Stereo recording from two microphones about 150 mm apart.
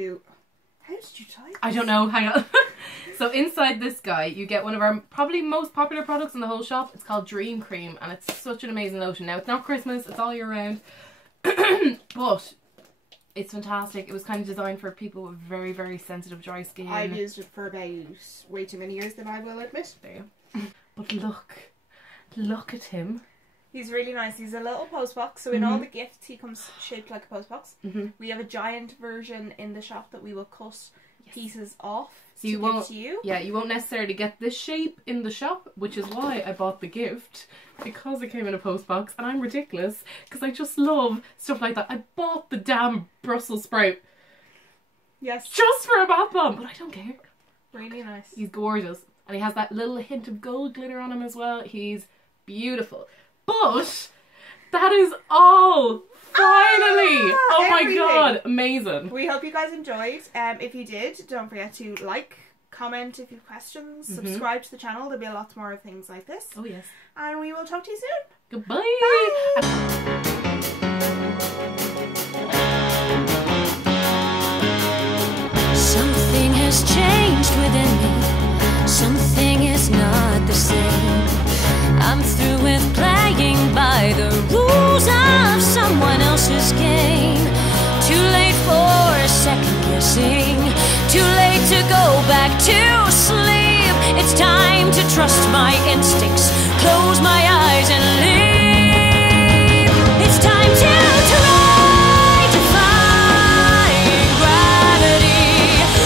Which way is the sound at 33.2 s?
5° left (ahead or behind).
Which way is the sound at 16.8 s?
20° right (ahead or behind).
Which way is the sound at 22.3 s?
10° left (ahead or behind).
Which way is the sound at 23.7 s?
15° right (ahead or behind).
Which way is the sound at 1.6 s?
Centre (ahead or behind).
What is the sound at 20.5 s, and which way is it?
Speech, 5° left (ahead or behind).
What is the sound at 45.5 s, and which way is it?
A woman's voice, centre (ahead or behind).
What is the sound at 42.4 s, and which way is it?
Speech, centre (ahead or behind).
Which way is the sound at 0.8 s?
20° right (ahead or behind).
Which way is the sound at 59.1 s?
15° right (ahead or behind).